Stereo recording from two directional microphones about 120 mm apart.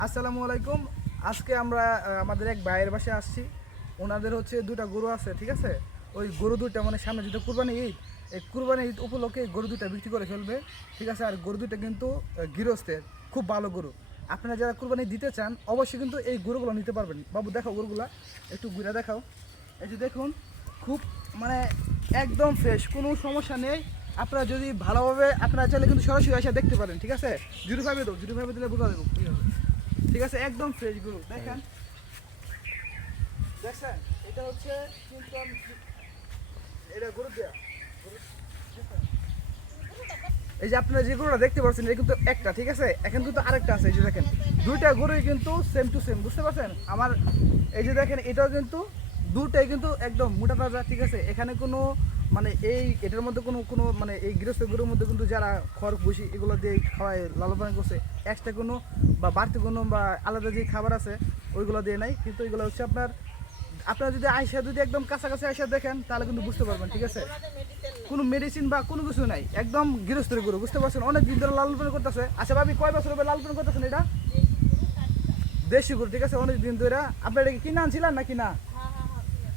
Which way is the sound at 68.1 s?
5° left (ahead or behind).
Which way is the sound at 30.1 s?
Centre (ahead or behind).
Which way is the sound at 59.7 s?
20° right (ahead or behind).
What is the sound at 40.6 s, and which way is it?
Speech, 25° right (ahead or behind).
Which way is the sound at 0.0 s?
25° right (ahead or behind).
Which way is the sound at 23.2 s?
5° left (ahead or behind).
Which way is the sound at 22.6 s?
20° left (ahead or behind).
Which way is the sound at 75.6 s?
20° right (ahead or behind).